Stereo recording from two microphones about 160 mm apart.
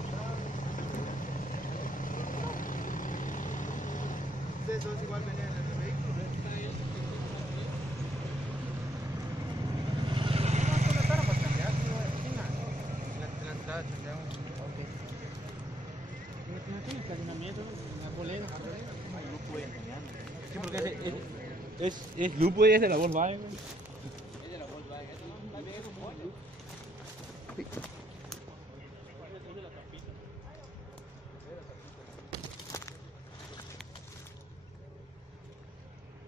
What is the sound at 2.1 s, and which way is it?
Vehicle, 55° left (ahead or behind).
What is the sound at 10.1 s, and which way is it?
Vehicle, 35° right (ahead or behind).